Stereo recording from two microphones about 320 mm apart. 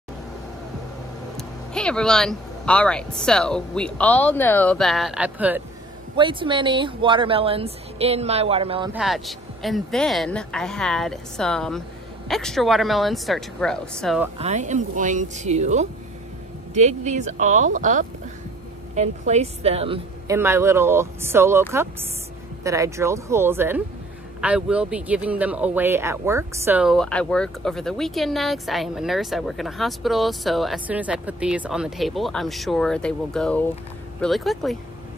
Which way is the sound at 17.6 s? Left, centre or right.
Right.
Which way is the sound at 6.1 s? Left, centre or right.
Centre.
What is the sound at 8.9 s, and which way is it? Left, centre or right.
Speech, centre.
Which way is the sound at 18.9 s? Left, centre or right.
Right.